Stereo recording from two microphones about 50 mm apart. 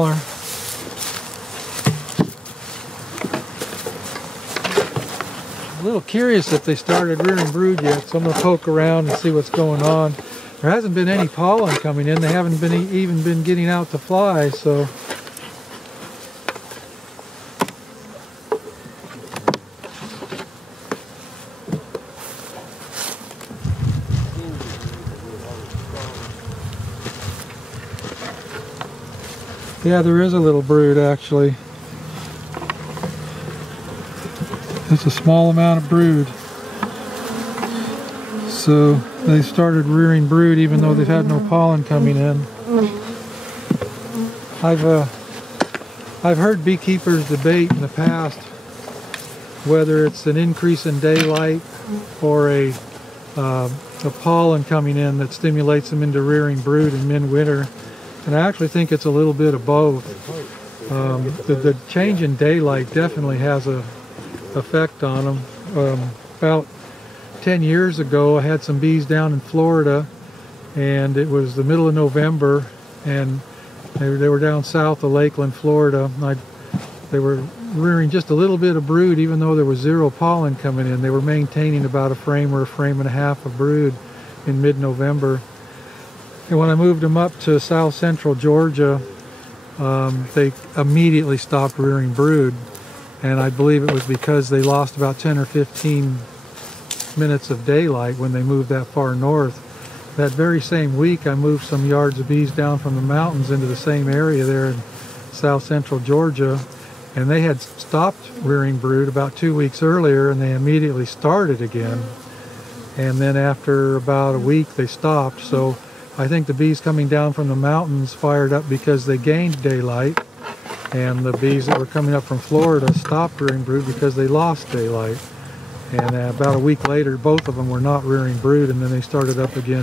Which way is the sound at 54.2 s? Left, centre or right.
Centre.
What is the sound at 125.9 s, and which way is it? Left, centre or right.
Speech, centre.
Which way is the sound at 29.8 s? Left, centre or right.
Centre.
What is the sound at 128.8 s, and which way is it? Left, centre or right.
Speech, centre.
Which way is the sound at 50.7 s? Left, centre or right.
Centre.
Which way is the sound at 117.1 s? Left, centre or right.
Left.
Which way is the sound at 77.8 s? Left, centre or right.
Left.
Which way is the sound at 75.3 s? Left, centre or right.
Centre.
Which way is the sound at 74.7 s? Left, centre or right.
Left.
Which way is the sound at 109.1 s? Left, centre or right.
Centre.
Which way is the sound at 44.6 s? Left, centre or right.
Centre.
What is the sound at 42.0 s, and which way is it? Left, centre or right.
Bee, centre.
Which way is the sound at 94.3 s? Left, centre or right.
Left.